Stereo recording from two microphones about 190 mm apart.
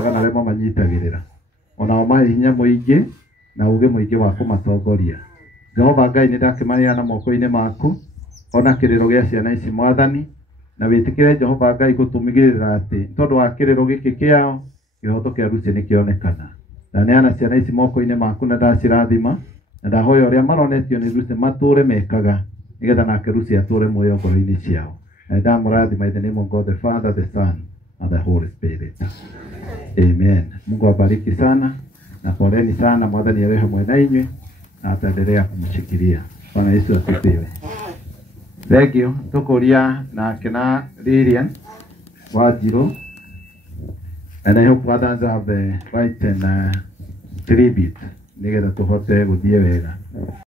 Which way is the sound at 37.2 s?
30° left (ahead or behind).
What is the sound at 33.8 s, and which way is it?
Speech, 45° left (ahead or behind).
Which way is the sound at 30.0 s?
40° left (ahead or behind).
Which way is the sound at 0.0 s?
35° left (ahead or behind).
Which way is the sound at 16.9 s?
40° left (ahead or behind).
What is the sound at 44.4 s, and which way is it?
Speech, 45° left (ahead or behind).